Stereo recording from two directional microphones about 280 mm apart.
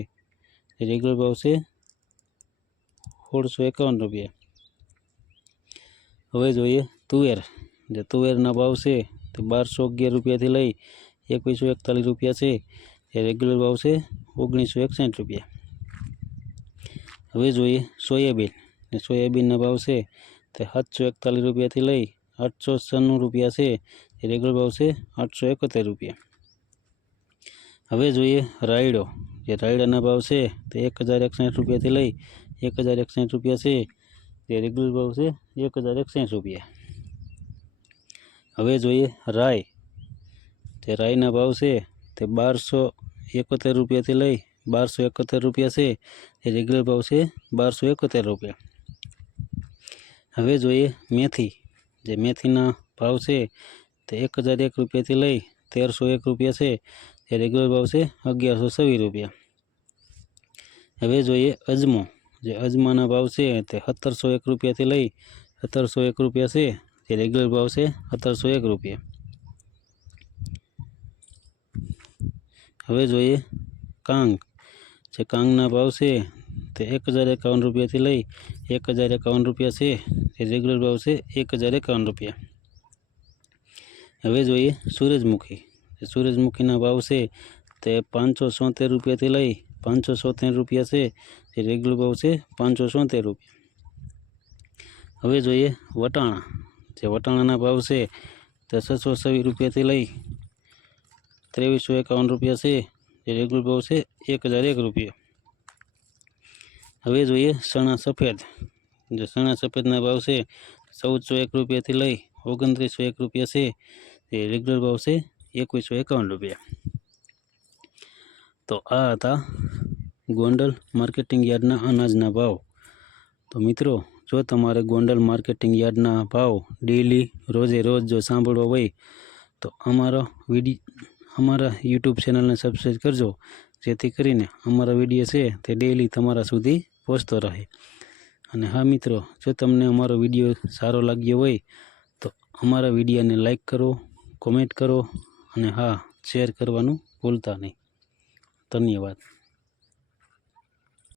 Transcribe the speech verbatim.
Regular ભાવ છે સોળસો એકાવન રૂપિયા। હવે જોઈએ તુવેર, જે તુવેરના ભાવ છે તે બારસો અગિયાર રૂપિયાથી લઈ એકવીસો એકતાલીસ રૂપિયા છે, એ રેગ્યુલર ભાવ છે ઓગણીસો એકસાઠ રૂપિયા। હવે જોઈએ સોયાબીન, ને સોયાબીનના ભાવ છે તે સાતસો એકતાલીસ રૂપિયાથી લઈ આઠસો છન્નું રૂપિયા છે, એ રેગ્યુલર ભાવ છે આઠસો એકોતેર રૂપિયા। હવે જોઈએ રાયડો, જે રાયડાના ભાવ છે તે એક હજાર એકસાઠ રૂપિયાથી લઈ એક હજાર એકસાઠ રૂપિયા છે, તે રેગ્યુલર ભાવ છે એક હજાર એકસાઠ રૂપિયા। હવે જોઈએ રાઈ, જે રાઈના ભાવ છે તે બારસો એકોતેર રૂપિયાથી લઈ બારસો એકોતેર રૂપિયા છે, એ રેગ્યુલર ભાવ છે બારસો એકોતેર રૂપિયા। હવે જોઈએ મેથી, જે મેથીના ભાવ છે તે એક હજાર એક રૂપિયાથી લઈ તેરસો એક રૂપિયા છે, એ રેગ્યુલર ભાવ છે અગિયારસો છવ્વીસ રૂપિયા। હવે જોઈએ અજમો, જે અજમાના ભાવ છે તે સત્તરસો એક રૂપિયાથી લઈ સત્તરસો એક રૂપિયા છે, જે રેગ્યુલર ભાવ છે સત્તરસો એક રૂપિયા। હવે જોઈએ કાંગ, જે કાંગના ભાવ છે તે એક હજાર એકાવન રૂપિયાથી લઈ એક હજાર એકાવન રૂપિયા છે, એ રેગ્યુલર ભાવ છે એક હજાર એકાવન રૂપિયા। હવે જોઈએ સૂરજમુખી, જે સૂરજમુખીના ભાવ છે તે પાંચસો સોતેર રૂપિયાથી લઈ પાંચસો સોતેર રૂપિયા છે, જે રેગ્યુલર ભાવ છે પાંચસો સોતેર રૂપિયા। હવે જોઈએ વટાણા, જે વટાણાના ભાવ છે તે છસો છવ્વીસ રૂપિયાથી લઈ ત્રેવીસો એકાવન રૂપિયા છે, જે રેગ્યુલર ભાવ છે એક હજાર એક રૂપિયા। હવે જોઈએ ચણા સફેદ, જે ચણા સફેદના ભાવ છે ચૌદસો એક રૂપિયાથી લઈ ઓગણત્રીસો એક રૂપિયા છે, જે રેગ્યુલર ભાવ છે એકવીસો એકાવન રૂપિયા। તો આ હતા ગોંડલ માર્કેટિંગ યાર્ડના અનાજના ભાવ। તો મિત્રો, જો તમારે ગોંડલ માર્કેટિંગ યાર્ડના ભાવ ડેઈલી રોજે રોજ જો સાંભળવા હોય તો અમારો વિડીયો અમારા યુટ્યુબ ચેનલને સબસ્ક્રાઈબ કરજો, જેથી કરીને અમારા વિડીયો છે તે ડેઈલી તમારા સુધી પહોંચતો રહે। અને હા મિત્રો, જો તમને અમારો વિડીયો સારો લાગ્યો હોય તો અમારા વિડીયોને લાઈક કરો, કોમેન્ટ કરો અને હા શેર કરવાનું ભૂલતા નહીં। ધન્યવાદ।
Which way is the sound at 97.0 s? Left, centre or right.
Left.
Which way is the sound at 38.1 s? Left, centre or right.
Left.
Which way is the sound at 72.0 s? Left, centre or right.
Centre.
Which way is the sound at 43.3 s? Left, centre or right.
Left.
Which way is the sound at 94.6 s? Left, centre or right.
Left.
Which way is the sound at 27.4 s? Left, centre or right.
Left.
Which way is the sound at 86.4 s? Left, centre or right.
Left.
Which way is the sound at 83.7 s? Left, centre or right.
Left.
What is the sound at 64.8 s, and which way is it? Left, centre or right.
Speech, left.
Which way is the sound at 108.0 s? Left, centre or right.
Left.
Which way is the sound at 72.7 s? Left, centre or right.
Left.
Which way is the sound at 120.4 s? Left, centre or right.
Left.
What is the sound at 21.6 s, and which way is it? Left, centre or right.
Speech, left.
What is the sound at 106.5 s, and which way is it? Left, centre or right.
Speech, left.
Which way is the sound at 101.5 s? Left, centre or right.
Left.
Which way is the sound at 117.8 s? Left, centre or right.
Left.